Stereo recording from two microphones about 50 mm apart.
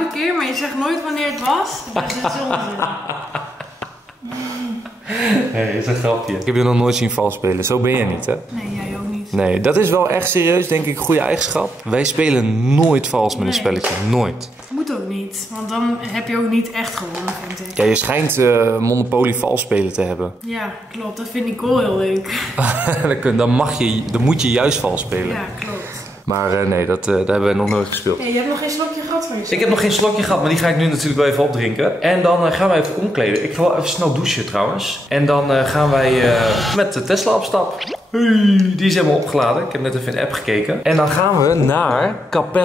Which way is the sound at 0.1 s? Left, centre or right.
Centre.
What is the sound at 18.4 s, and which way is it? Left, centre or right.
Speech, right.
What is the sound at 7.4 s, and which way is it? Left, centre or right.
Speech, right.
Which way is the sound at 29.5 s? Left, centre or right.
Centre.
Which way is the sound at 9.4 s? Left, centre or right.
Right.